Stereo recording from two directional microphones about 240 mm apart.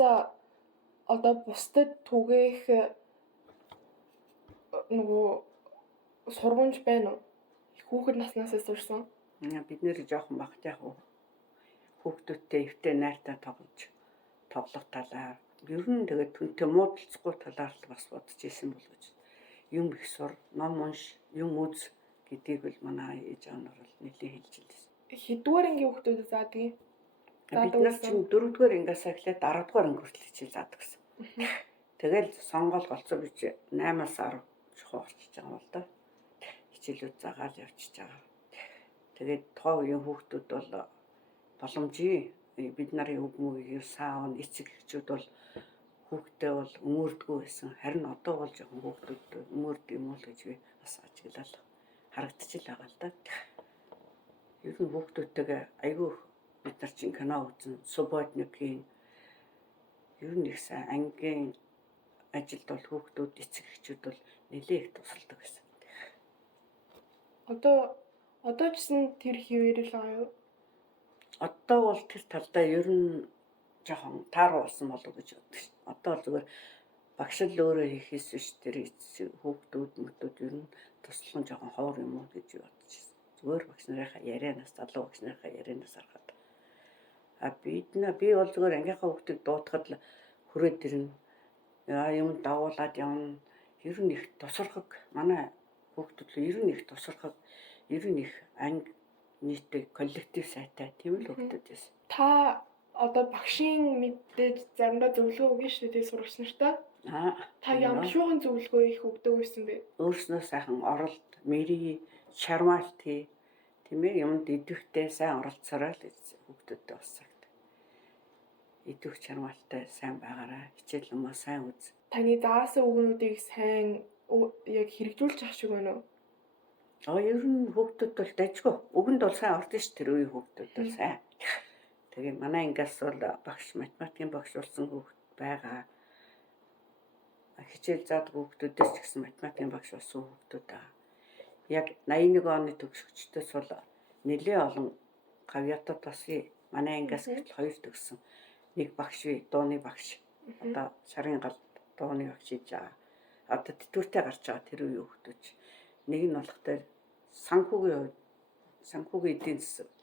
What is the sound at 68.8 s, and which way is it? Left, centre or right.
Speech, right.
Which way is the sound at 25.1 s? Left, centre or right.
Right.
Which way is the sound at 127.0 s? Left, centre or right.
Centre.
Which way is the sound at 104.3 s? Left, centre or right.
Right.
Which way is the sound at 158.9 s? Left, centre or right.
Centre.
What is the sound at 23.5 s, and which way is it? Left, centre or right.
Speech, centre.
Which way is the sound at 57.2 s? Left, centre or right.
Centre.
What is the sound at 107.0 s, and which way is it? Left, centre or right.
Speech, centre.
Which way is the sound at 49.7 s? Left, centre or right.
Centre.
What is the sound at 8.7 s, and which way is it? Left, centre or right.
Speech, right.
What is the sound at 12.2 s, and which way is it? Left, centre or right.
Speech, centre.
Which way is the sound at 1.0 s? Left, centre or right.
Right.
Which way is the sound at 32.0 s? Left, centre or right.
Centre.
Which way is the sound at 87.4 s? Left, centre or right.
Centre.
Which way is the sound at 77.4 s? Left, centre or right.
Centre.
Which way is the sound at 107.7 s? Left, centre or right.
Right.